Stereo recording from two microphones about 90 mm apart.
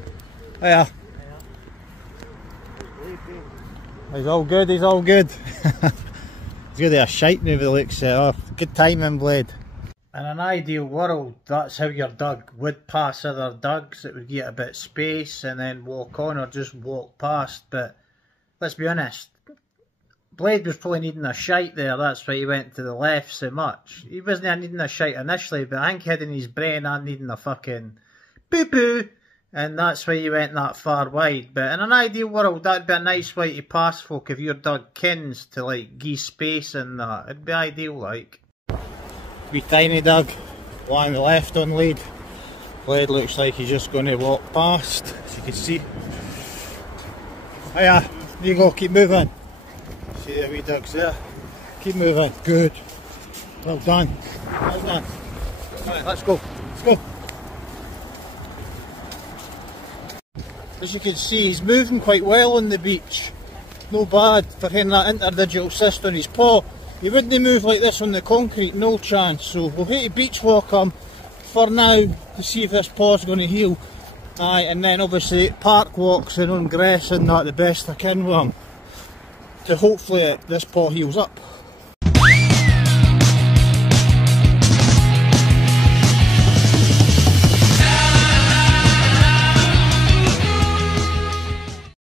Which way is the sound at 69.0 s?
80° left.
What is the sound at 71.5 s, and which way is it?
Speech, 70° left (ahead or behind).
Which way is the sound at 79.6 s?
90° left.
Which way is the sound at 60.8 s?
60° left (ahead or behind).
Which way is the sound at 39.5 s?
90° left.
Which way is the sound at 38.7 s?
Centre (ahead or behind).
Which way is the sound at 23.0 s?
15° left (ahead or behind).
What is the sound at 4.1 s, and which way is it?
Speech, 45° left (ahead or behind).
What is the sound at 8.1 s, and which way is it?
Speech, 75° left (ahead or behind).